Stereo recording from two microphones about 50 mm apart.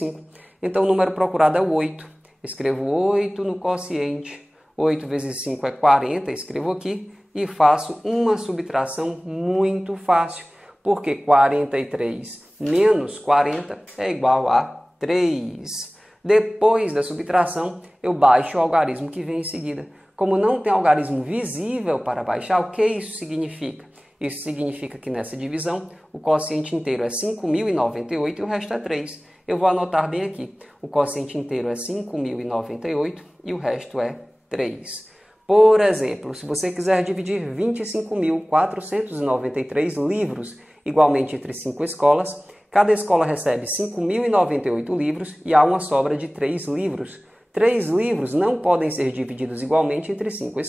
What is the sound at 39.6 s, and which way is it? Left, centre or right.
Speech, right.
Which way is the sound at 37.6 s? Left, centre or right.
Right.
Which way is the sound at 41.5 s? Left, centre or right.
Right.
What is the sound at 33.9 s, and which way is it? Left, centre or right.
Speech, centre.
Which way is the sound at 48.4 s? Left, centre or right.
Centre.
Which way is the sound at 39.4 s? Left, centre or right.
Centre.